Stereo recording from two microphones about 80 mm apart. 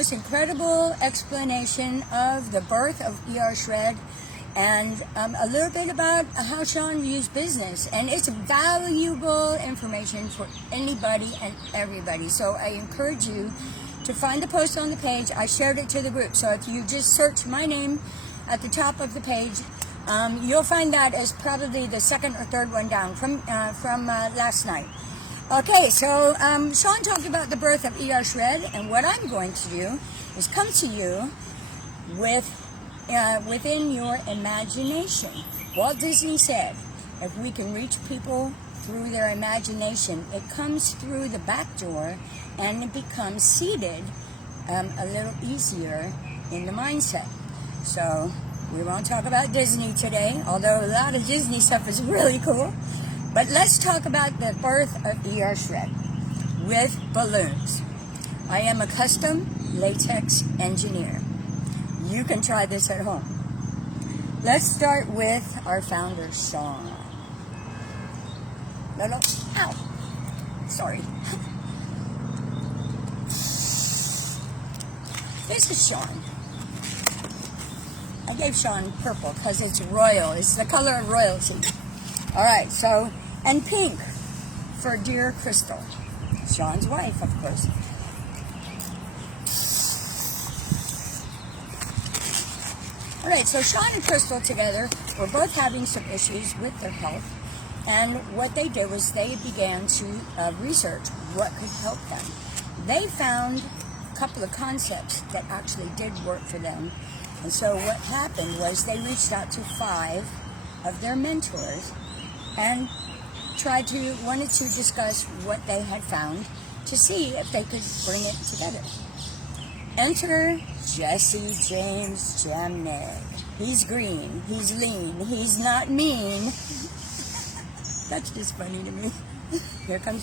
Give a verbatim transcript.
This incredible explanation of the birth of E R Shred and um, a little bit about how Sean views business. And it's valuable information for anybody and everybody. So I encourage you to find the post on the page. I shared it to the group. So if you just search my name at the top of the page, um, you'll find that as probably the second or third one down from, uh, from uh, last night. Okay, so um, Sean talked about the birth of E R Shred, and what I'm going to do is come to you with uh, within your imagination. Walt Disney said, if we can reach people through their imagination, it comes through the back door and it becomes seated um, a little easier in the mindset. So we won't talk about Disney today, although a lot of Disney stuff is really cool. But let's talk about the birth of E R Shred with balloons. I am a custom latex engineer. You can try this at home. Let's start with our founder, Sean. No, no, ow, sorry. This is Sean. I gave Sean purple because it's royal. It's the color of royalty. All right, so, and pink for dear Crystal, Sean's wife, of course. All right, so Sean and Crystal together were both having some issues with their health, and what they did was they began to uh, research what could help them. They found a couple of concepts that actually did work for them, and so what happened was they reached out to five of their mentors and tried to, wanted to discuss what they had found to see if they could bring it together. Enter Jesse James Jamnig. He's green, he's lean, he's not mean. That's just funny to me. Here comes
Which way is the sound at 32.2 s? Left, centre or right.
Right.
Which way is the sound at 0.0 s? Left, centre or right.
Right.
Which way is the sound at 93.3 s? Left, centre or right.
Right.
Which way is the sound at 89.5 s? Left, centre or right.
Right.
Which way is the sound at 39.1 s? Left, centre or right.
Right.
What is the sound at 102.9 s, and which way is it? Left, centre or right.
Speech, right.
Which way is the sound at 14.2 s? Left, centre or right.
Right.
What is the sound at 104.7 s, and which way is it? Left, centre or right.
Speech, right.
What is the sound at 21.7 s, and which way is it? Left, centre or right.
Speech, right.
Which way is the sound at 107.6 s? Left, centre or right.
Right.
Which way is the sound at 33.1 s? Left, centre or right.
Right.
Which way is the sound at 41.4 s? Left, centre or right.
Right.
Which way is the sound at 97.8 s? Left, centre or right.
Right.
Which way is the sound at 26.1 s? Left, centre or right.
Right.